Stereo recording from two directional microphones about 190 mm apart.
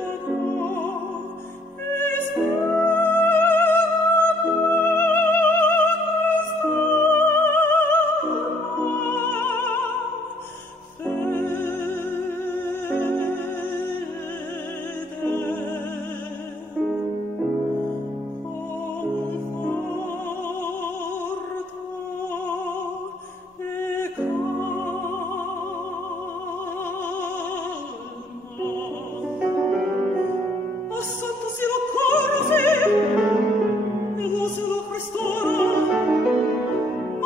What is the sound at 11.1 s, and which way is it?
Music, 10° left (ahead or behind).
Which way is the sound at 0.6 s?
10° left (ahead or behind).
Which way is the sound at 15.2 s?
10° left (ahead or behind).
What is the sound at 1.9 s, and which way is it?
Music, 10° left (ahead or behind).